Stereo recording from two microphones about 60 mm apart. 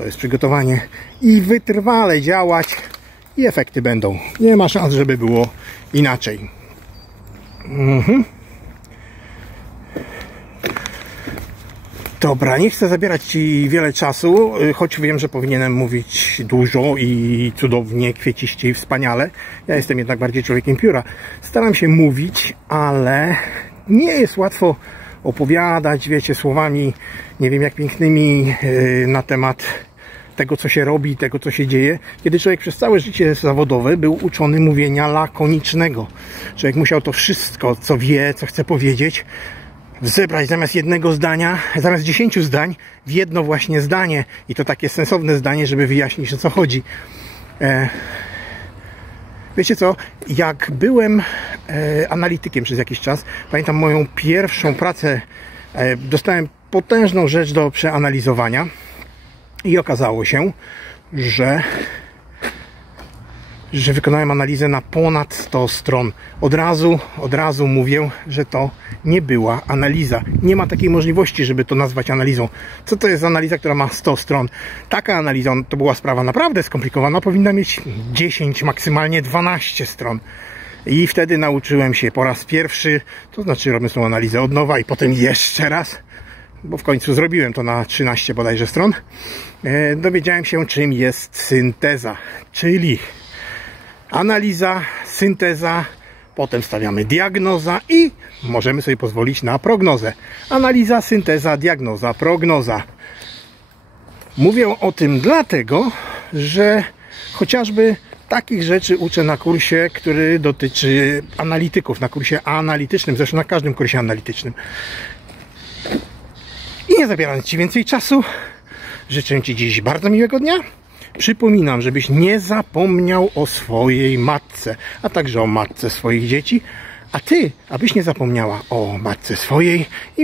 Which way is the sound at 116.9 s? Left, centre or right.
Left.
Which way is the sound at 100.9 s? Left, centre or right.
Left.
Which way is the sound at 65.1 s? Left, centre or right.
Left.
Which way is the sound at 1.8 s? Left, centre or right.
Left.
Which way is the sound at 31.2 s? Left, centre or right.
Left.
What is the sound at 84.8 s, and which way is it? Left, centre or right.
Speech, left.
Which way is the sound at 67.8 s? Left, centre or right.
Left.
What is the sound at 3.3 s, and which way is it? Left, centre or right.
Speech, left.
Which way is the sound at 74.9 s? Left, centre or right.
Left.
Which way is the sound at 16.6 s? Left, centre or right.
Left.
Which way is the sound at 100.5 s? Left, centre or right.
Left.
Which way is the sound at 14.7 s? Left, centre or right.
Left.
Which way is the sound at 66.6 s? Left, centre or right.
Left.